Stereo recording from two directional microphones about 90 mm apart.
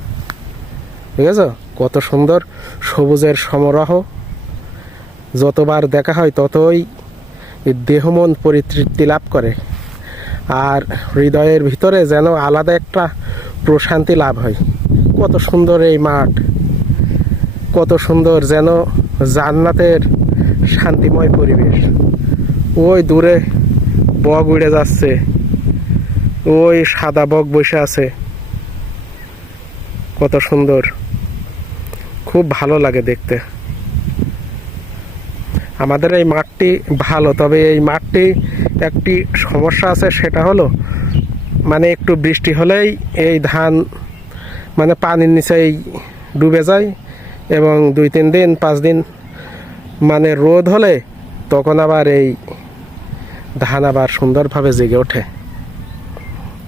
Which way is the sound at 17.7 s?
40° right (ahead or behind).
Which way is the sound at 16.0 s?
30° right (ahead or behind).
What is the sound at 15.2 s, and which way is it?
Speech, 50° right (ahead or behind).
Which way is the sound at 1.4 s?
30° right (ahead or behind).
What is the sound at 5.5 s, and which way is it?
Speech, 35° right (ahead or behind).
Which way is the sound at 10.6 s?
35° right (ahead or behind).